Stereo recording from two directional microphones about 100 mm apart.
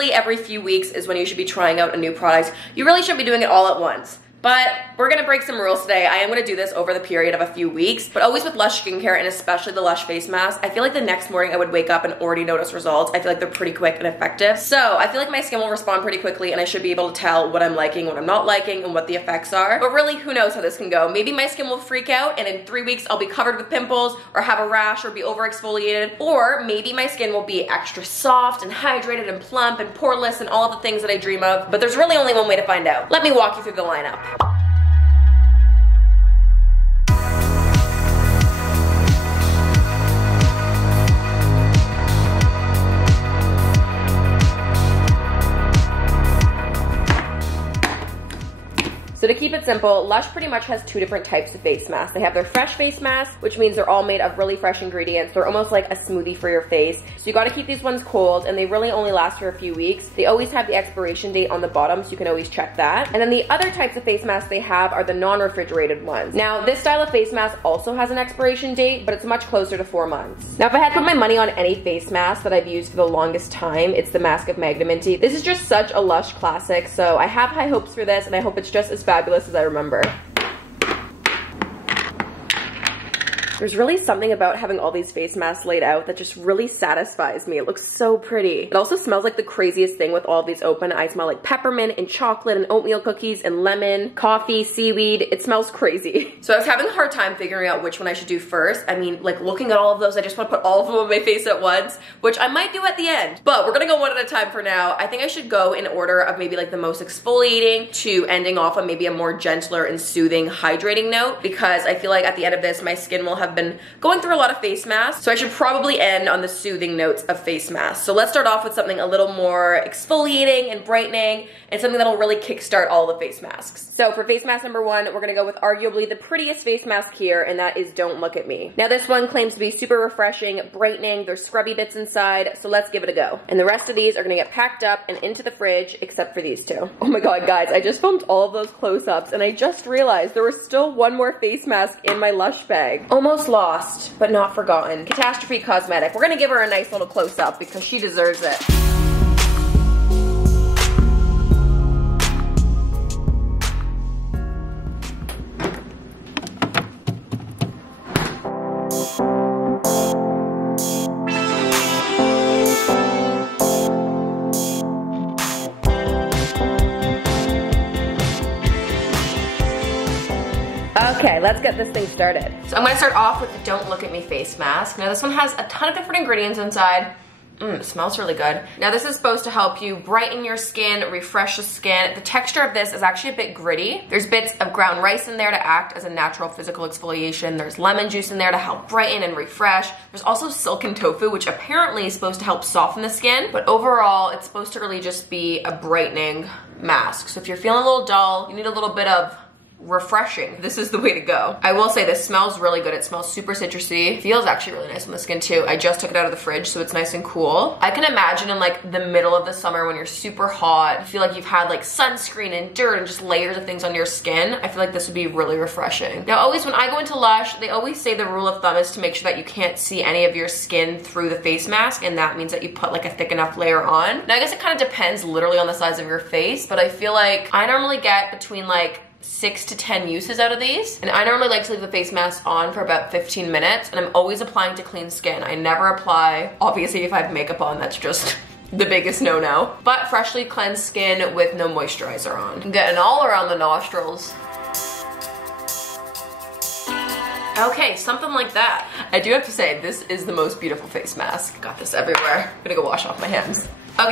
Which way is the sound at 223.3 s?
10° left (ahead or behind).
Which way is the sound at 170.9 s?
20° right (ahead or behind).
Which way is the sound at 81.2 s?
15° left (ahead or behind).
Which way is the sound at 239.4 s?
10° right (ahead or behind).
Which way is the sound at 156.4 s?
20° left (ahead or behind).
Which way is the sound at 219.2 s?
15° left (ahead or behind).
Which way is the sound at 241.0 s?
Centre (ahead or behind).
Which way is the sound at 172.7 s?
10° right (ahead or behind).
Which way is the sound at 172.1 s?
20° right (ahead or behind).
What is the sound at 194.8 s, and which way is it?
Speech, 15° left (ahead or behind).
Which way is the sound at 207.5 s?
5° left (ahead or behind).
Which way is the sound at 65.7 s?
30° right (ahead or behind).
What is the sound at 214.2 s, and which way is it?
Speech, 15° right (ahead or behind).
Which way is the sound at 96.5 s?
Centre (ahead or behind).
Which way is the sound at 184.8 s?
15° right (ahead or behind).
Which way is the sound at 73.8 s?
20° right (ahead or behind).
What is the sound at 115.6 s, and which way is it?
A woman's voice, 5° right (ahead or behind).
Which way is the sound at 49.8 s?
20° right (ahead or behind).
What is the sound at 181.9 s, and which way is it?
A woman's voice, 15° right (ahead or behind).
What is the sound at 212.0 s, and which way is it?
A woman's voice, 10° left (ahead or behind).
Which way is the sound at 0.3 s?
5° right (ahead or behind).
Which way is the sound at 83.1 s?
15° right (ahead or behind).